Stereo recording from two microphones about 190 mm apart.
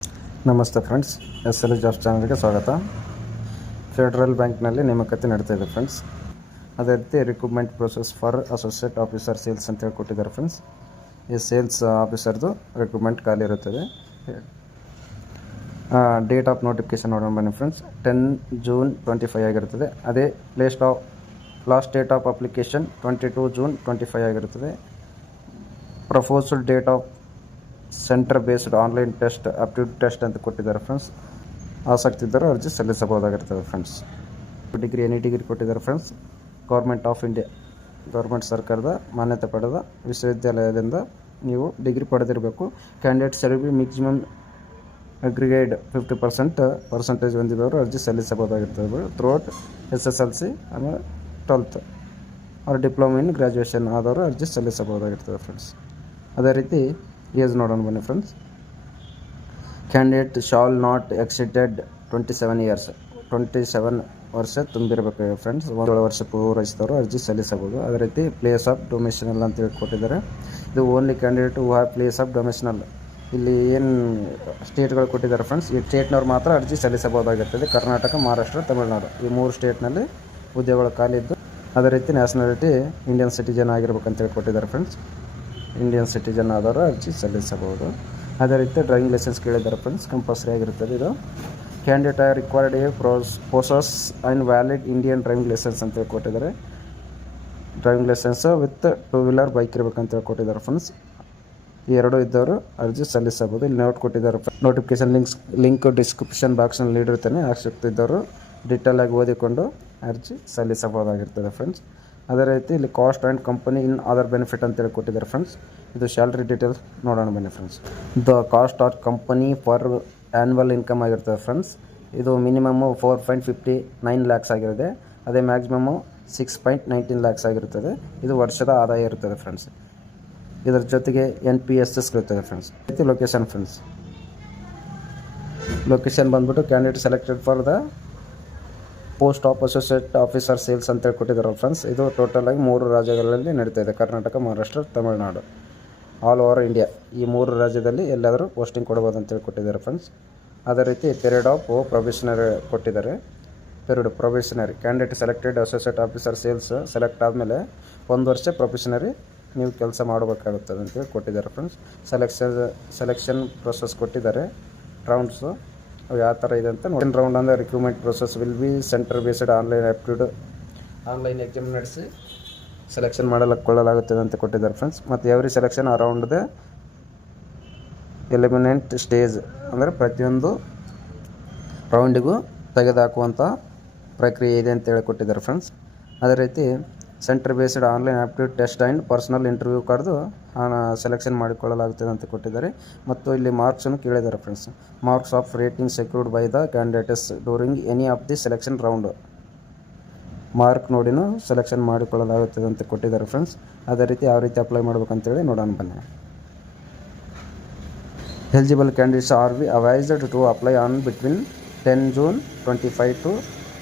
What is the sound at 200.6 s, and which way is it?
Speech, 25° left (ahead or behind).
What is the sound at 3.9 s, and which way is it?
A man's voice, centre (ahead or behind).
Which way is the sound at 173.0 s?
30° left (ahead or behind).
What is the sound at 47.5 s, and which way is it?
Speech, 15° left (ahead or behind).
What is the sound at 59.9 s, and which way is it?
Speech, 15° left (ahead or behind).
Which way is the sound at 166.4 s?
5° left (ahead or behind).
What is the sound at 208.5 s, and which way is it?
Speech, 15° left (ahead or behind).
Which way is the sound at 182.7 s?
20° left (ahead or behind).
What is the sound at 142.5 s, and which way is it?
Speech, 10° left (ahead or behind).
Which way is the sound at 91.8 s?
10° left (ahead or behind).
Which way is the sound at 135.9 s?
15° left (ahead or behind).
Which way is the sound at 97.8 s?
15° left (ahead or behind).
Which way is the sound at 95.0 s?
10° left (ahead or behind).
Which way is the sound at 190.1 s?
15° left (ahead or behind).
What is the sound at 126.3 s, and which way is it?
Speech, 15° left (ahead or behind).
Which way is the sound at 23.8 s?
10° left (ahead or behind).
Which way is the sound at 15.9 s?
10° left (ahead or behind).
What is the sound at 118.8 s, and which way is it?
Speech, 15° left (ahead or behind).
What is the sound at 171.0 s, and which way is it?
Speech, 30° left (ahead or behind).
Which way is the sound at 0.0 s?
10° left (ahead or behind).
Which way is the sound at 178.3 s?
10° left (ahead or behind).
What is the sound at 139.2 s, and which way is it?
Speech, 15° left (ahead or behind).